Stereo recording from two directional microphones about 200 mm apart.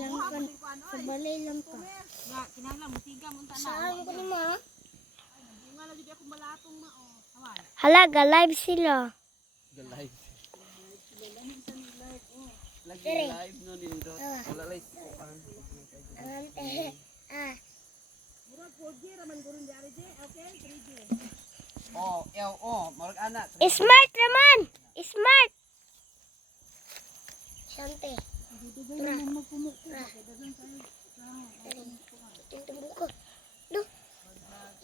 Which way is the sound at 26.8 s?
50° right (ahead or behind).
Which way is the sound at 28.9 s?
40° left (ahead or behind).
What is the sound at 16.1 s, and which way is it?
A child's voice, 45° left (ahead or behind).